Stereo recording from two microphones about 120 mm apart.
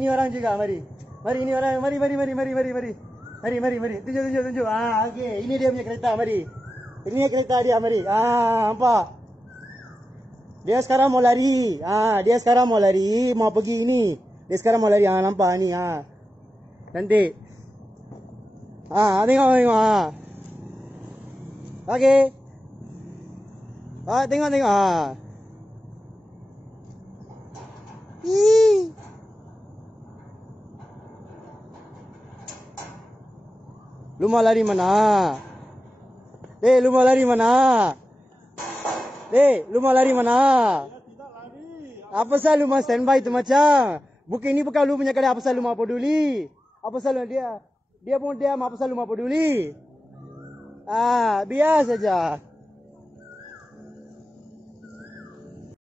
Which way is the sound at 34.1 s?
Centre (ahead or behind).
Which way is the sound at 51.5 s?
15° right (ahead or behind).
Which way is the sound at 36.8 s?
10° right (ahead or behind).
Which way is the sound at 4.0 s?
Centre (ahead or behind).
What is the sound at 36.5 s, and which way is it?
A man's voice, centre (ahead or behind).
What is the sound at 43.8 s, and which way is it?
A man's voice, 15° right (ahead or behind).